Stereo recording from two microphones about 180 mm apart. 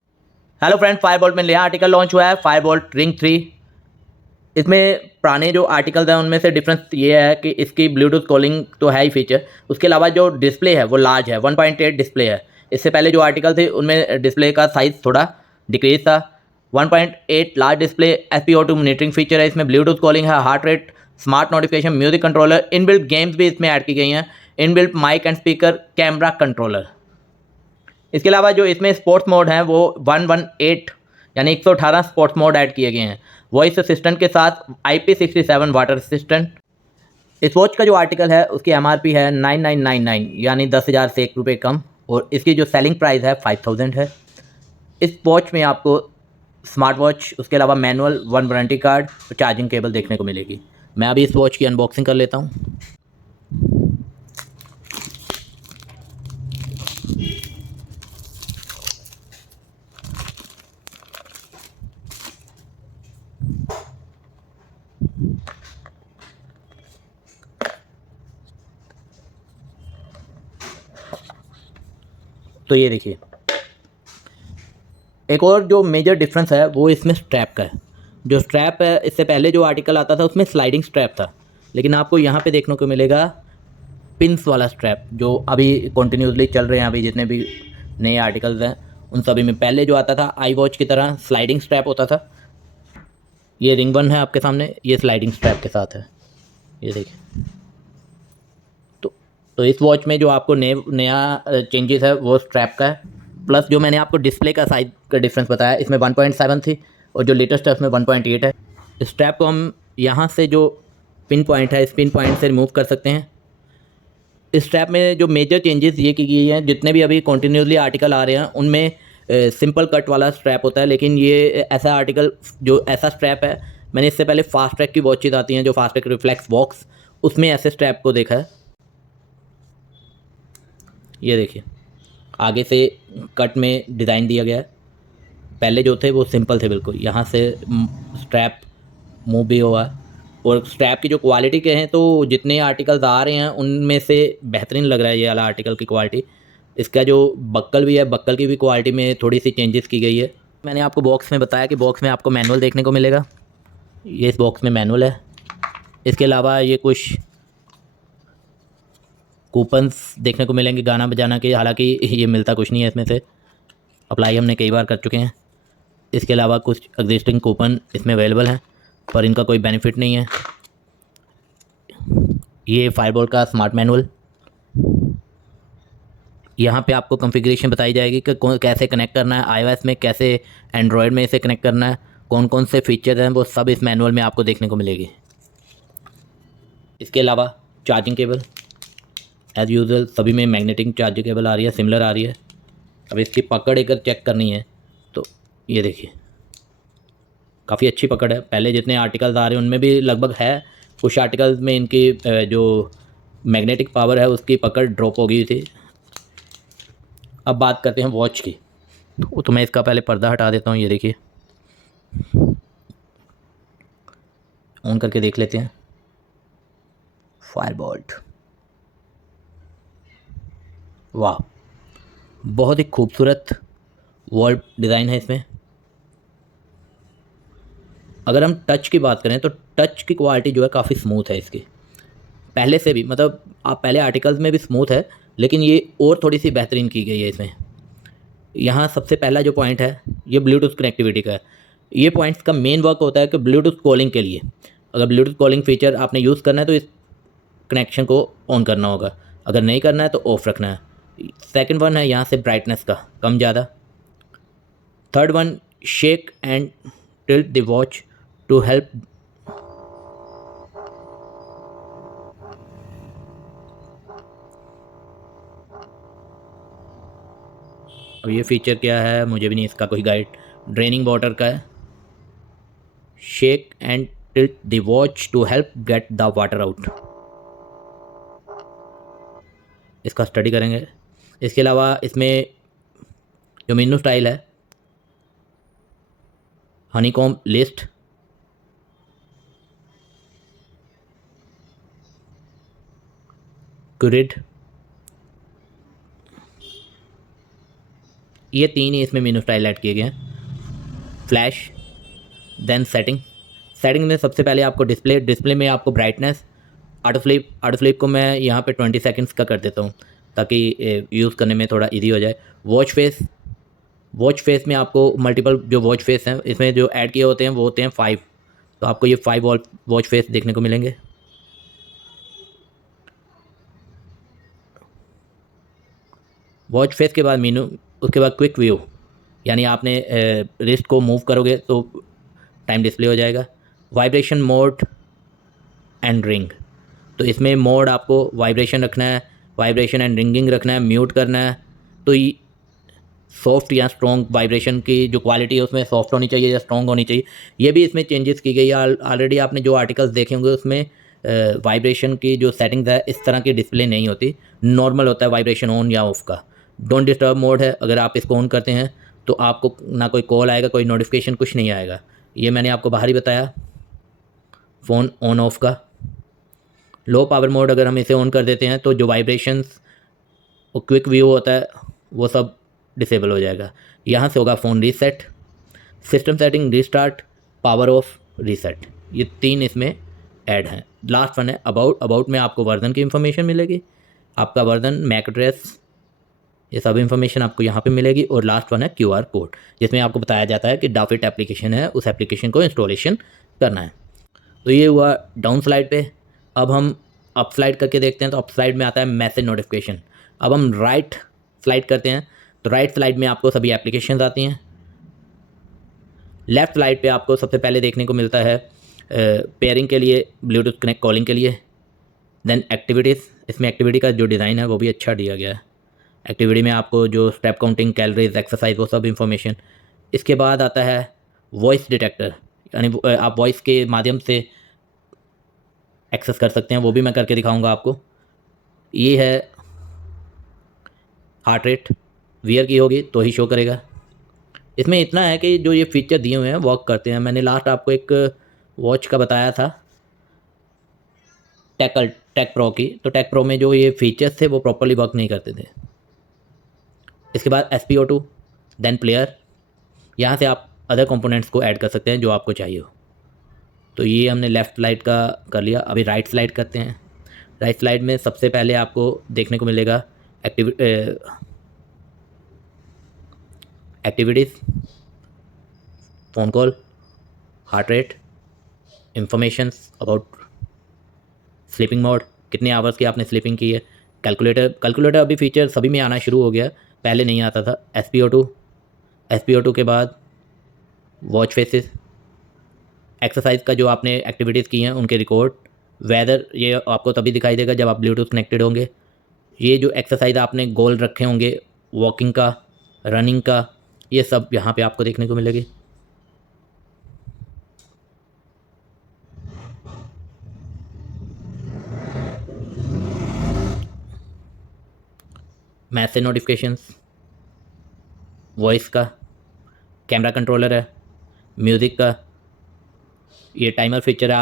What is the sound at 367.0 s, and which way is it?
Speech, 50° right (ahead or behind).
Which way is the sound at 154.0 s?
40° right (ahead or behind).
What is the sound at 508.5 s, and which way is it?
Speech, 50° right (ahead or behind).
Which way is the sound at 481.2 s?
50° right (ahead or behind).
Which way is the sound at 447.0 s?
45° right (ahead or behind).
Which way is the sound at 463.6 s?
45° right (ahead or behind).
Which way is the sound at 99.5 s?
25° right (ahead or behind).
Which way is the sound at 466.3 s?
50° right (ahead or behind).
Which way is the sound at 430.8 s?
50° right (ahead or behind).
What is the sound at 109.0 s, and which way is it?
Speech, 45° right (ahead or behind).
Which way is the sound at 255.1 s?
45° right (ahead or behind).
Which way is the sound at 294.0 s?
50° right (ahead or behind).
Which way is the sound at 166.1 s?
40° right (ahead or behind).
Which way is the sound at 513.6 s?
45° right (ahead or behind).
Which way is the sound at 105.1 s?
25° right (ahead or behind).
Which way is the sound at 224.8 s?
35° right (ahead or behind).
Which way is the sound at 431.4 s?
50° right (ahead or behind).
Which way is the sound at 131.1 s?
45° right (ahead or behind).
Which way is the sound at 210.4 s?
55° right (ahead or behind).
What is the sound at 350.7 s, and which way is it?
Speech, 50° right (ahead or behind).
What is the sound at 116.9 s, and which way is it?
Speech, 40° right (ahead or behind).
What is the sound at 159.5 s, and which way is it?
Speech, 45° right (ahead or behind).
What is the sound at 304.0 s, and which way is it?
Speech, 50° right (ahead or behind).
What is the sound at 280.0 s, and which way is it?
Speech, 50° right (ahead or behind).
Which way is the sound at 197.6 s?
40° right (ahead or behind).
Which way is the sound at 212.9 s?
30° right (ahead or behind).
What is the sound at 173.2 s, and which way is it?
Speech, 25° right (ahead or behind).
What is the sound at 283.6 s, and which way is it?
Speech, 50° right (ahead or behind).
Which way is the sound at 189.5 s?
40° right (ahead or behind).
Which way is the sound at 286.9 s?
50° right (ahead or behind).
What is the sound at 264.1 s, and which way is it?
Vehicle, 30° right (ahead or behind).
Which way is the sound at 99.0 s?
35° right (ahead or behind).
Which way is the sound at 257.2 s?
50° right (ahead or behind).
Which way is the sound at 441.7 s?
35° right (ahead or behind).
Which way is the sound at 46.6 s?
15° right (ahead or behind).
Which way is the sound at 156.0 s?
45° right (ahead or behind).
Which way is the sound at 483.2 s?
45° right (ahead or behind).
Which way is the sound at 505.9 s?
50° right (ahead or behind).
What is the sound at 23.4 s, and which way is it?
Speech, 5° right (ahead or behind).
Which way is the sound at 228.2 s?
45° right (ahead or behind).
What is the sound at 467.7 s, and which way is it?
Speech, 50° right (ahead or behind).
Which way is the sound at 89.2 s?
40° right (ahead or behind).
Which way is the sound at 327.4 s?
50° right (ahead or behind).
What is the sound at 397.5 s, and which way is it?
Speech, 50° right (ahead or behind).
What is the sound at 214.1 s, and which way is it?
Chewing, 20° right (ahead or behind).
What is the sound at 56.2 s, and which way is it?
Biting, 15° right (ahead or behind).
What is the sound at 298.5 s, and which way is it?
Speech, 50° right (ahead or behind).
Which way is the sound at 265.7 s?
30° right (ahead or behind).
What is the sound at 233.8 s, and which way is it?
Speech, 45° right (ahead or behind).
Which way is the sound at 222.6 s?
50° right (ahead or behind).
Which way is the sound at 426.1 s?
45° right (ahead or behind).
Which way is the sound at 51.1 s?
40° right (ahead or behind).